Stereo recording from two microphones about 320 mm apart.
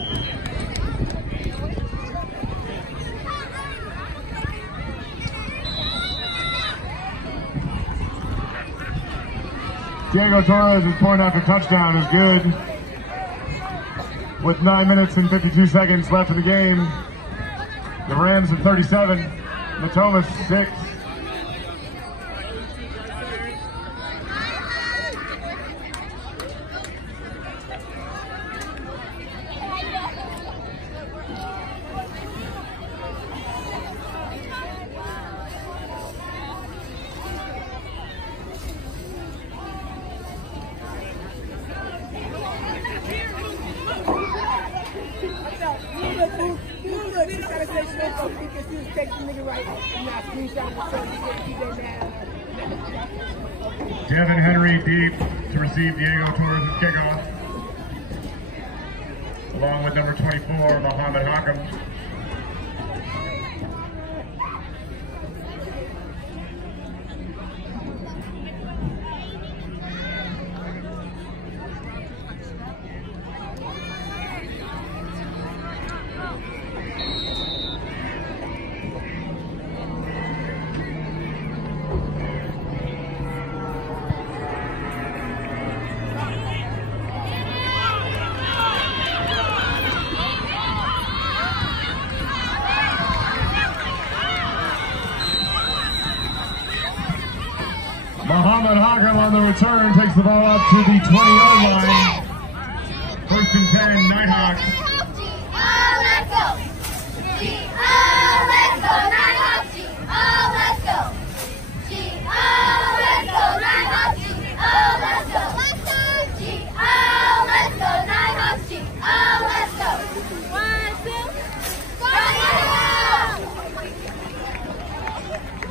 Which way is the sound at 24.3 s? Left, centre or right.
Centre.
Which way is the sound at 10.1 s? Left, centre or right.
Centre.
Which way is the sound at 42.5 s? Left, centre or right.
Right.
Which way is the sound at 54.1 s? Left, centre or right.
Left.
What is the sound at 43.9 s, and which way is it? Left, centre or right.
Children playing, right.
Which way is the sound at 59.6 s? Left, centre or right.
Left.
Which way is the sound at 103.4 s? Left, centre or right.
Right.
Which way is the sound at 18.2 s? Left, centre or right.
Centre.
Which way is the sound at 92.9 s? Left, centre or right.
Centre.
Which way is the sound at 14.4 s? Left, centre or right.
Centre.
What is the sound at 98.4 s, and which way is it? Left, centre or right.
A man's voice, centre.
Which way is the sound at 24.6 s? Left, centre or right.
Centre.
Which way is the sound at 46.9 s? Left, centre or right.
Right.